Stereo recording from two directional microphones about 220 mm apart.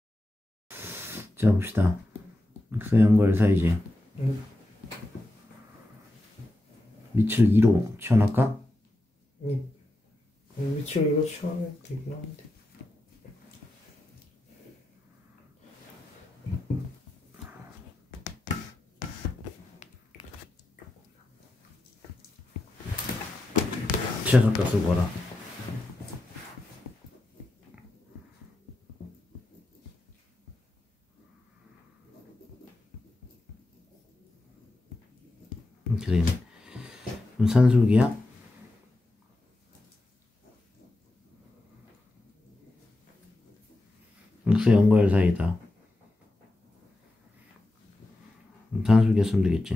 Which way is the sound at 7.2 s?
10° right (ahead or behind).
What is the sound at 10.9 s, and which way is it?
Speech, 25° left (ahead or behind).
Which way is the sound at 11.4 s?
35° left (ahead or behind).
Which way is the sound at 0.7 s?
10° right (ahead or behind).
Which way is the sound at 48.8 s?
Centre (ahead or behind).